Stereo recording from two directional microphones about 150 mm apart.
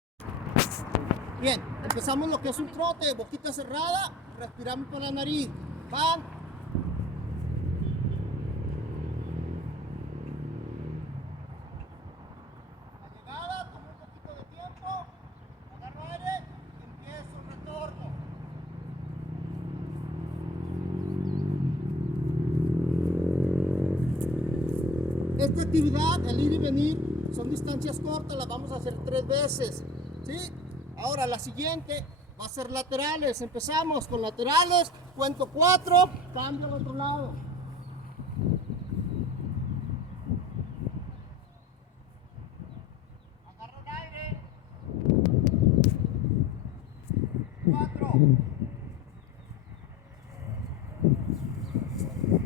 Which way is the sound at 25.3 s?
25° right (ahead or behind).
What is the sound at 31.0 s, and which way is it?
Speech, 20° right (ahead or behind).